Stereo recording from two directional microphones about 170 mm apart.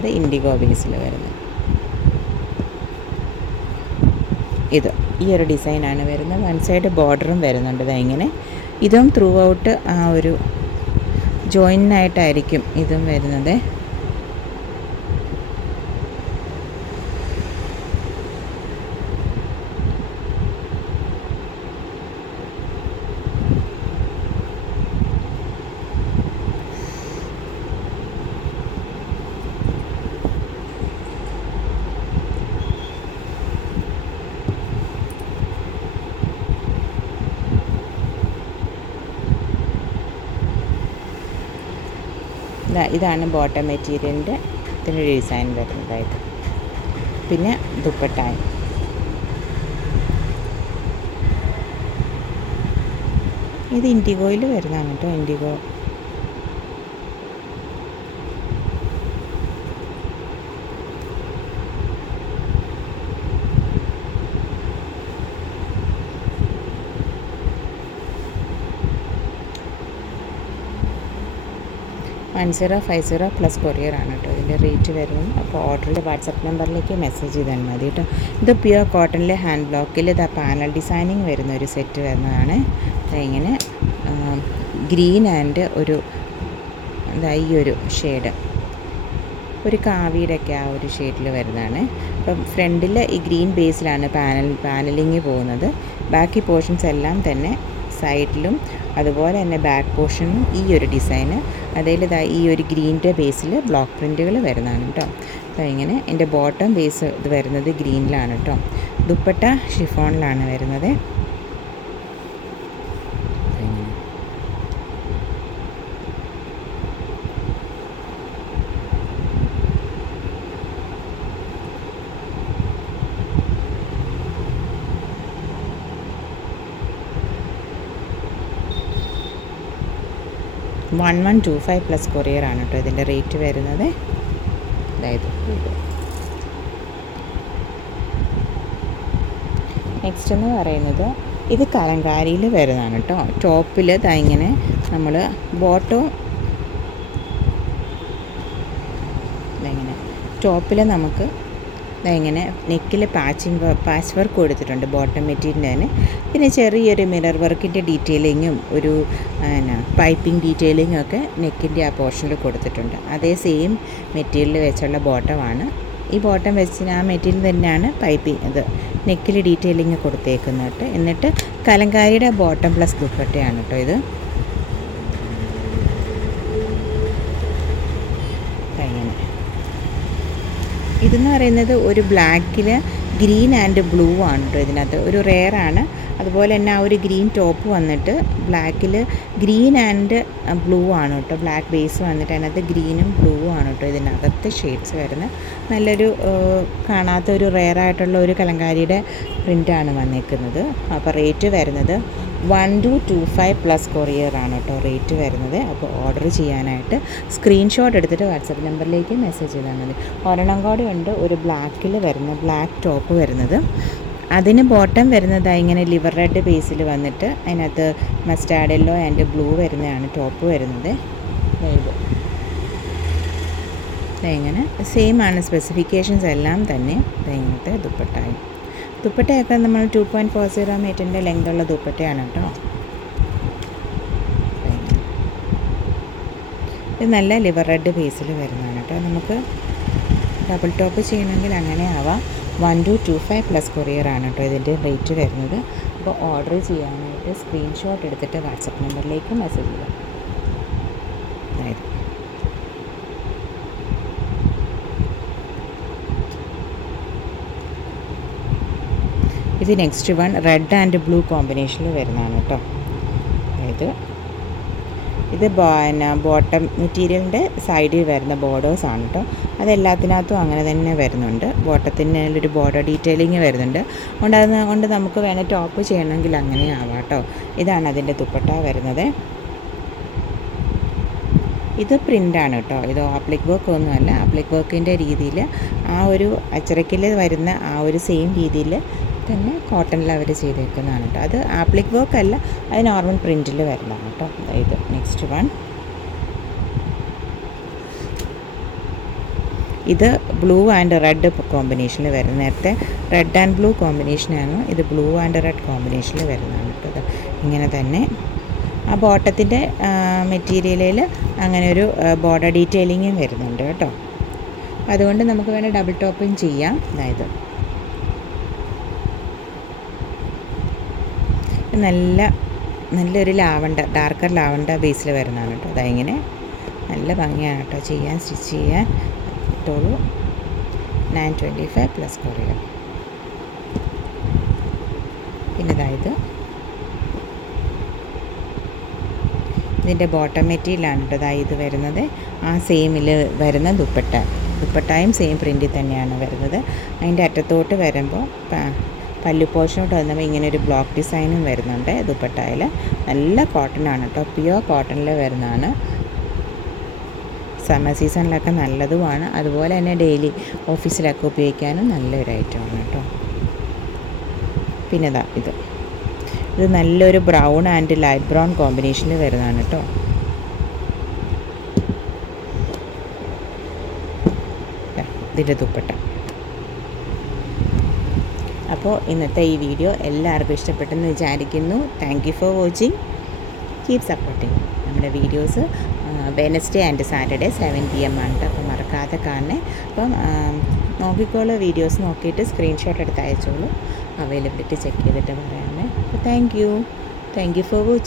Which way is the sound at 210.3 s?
35° left (ahead or behind).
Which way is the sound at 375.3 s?
50° left (ahead or behind).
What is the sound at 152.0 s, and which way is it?
Speech, 60° left (ahead or behind).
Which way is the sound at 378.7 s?
40° left (ahead or behind).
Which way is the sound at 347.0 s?
50° left (ahead or behind).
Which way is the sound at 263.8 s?
30° left (ahead or behind).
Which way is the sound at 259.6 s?
45° left (ahead or behind).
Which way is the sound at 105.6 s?
65° left (ahead or behind).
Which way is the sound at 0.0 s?
45° left (ahead or behind).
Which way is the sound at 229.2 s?
45° left (ahead or behind).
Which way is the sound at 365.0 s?
45° left (ahead or behind).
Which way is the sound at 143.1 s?
60° left (ahead or behind).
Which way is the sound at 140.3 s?
35° left (ahead or behind).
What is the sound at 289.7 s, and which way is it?
Speech, 55° left (ahead or behind).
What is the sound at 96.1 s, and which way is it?
Speech, 55° left (ahead or behind).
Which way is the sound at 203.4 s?
35° left (ahead or behind).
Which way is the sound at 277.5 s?
40° left (ahead or behind).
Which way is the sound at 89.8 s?
50° left (ahead or behind).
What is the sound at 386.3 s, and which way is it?
Speech, 50° left (ahead or behind).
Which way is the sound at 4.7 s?
50° left (ahead or behind).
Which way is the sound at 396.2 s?
50° left (ahead or behind).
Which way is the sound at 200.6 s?
40° left (ahead or behind).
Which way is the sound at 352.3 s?
40° left (ahead or behind).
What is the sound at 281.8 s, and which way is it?
Speech, 45° left (ahead or behind).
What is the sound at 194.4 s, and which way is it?
Speech, 55° left (ahead or behind).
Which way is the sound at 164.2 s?
55° left (ahead or behind).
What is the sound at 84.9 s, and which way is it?
Speech, 55° left (ahead or behind).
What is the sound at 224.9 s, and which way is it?
Speech, 50° left (ahead or behind).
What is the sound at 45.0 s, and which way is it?
Speech, 40° left (ahead or behind).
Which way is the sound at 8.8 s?
55° left (ahead or behind).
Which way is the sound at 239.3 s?
50° left (ahead or behind).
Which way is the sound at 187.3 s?
50° left (ahead or behind).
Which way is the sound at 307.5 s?
45° left (ahead or behind).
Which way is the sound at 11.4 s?
55° left (ahead or behind).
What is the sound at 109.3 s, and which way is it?
Speech, 50° left (ahead or behind).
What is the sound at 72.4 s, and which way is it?
Speech, 45° left (ahead or behind).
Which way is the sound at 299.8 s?
50° left (ahead or behind).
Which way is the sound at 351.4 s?
50° left (ahead or behind).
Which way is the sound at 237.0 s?
50° left (ahead or behind).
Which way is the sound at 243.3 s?
45° left (ahead or behind).